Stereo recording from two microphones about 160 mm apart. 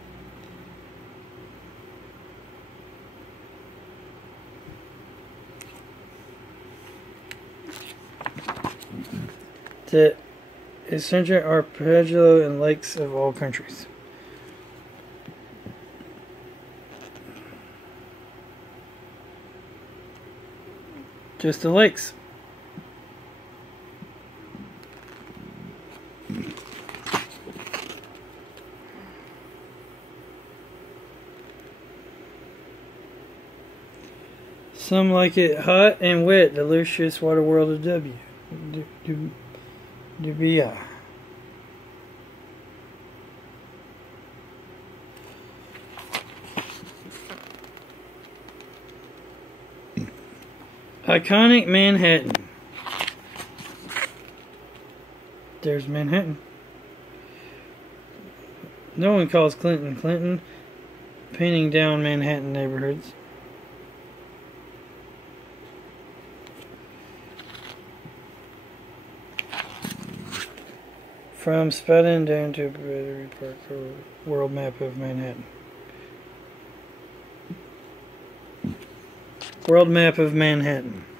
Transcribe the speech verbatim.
The eccentric arpeggio in lakes of all countries. Just the lakes. Some like it hot and wet, delicious water world of W. Do, do, do be I. Iconic Manhattan. There's Manhattan. No one calls Clinton Clinton. Painting down Manhattan neighborhoods. From Spadin down to Battery Park, world map of Manhattan. World map of Manhattan.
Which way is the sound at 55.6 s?
10° right (ahead or behind).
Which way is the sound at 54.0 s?
10° left (ahead or behind).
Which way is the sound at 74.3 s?
5° right (ahead or behind).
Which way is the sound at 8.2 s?
25° left (ahead or behind).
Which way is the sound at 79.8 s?
Centre (ahead or behind).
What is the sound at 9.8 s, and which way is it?
Speech, centre (ahead or behind).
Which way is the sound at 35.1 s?
20° left (ahead or behind).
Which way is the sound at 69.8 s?
25° left (ahead or behind).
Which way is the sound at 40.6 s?
25° left (ahead or behind).